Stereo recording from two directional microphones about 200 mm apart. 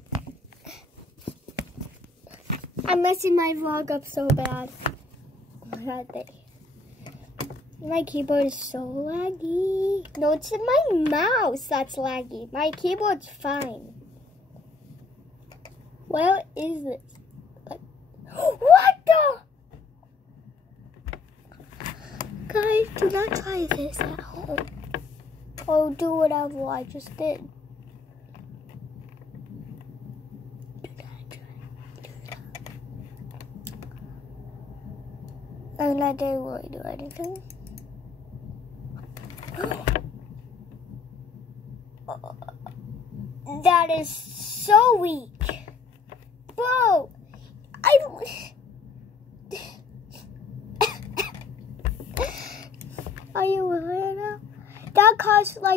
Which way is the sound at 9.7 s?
15° left (ahead or behind).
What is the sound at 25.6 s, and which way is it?
A child's voice, 15° left (ahead or behind).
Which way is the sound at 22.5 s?
10° right (ahead or behind).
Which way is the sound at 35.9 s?
15° left (ahead or behind).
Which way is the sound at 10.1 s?
Centre (ahead or behind).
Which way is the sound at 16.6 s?
5° right (ahead or behind).